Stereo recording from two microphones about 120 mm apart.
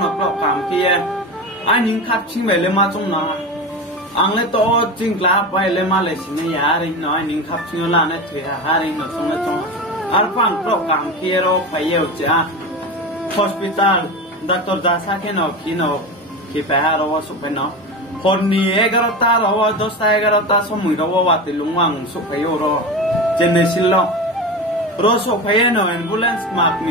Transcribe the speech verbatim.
Học cảm kia anh những khát chinh về lên mà trong nó anh lấy to chinh lá bay lên mà lấy xin này à anh nói những khát chinh là này thuê à anh nói trong nó trong anh phang học cảm kia rồi phải yêu cha hospital doctor jasa ke no kino ki pahar wa supeno honni egarota ro dosta egarota somui ro wa tilungwang supayo ro jenesil lo ro sopayo no ambulance mak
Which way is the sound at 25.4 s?
50° left (ahead or behind).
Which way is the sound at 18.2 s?
45° left (ahead or behind).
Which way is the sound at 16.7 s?
45° left (ahead or behind).